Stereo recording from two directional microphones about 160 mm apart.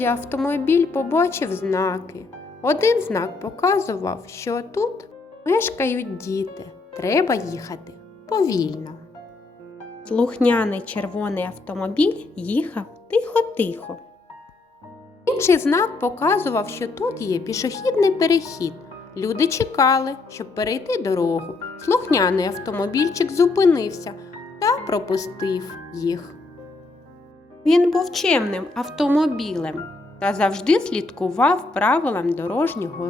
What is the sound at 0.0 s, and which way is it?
A woman's voice, 15° left (ahead or behind).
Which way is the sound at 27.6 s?
Centre (ahead or behind).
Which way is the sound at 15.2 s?
15° left (ahead or behind).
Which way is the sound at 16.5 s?
15° left (ahead or behind).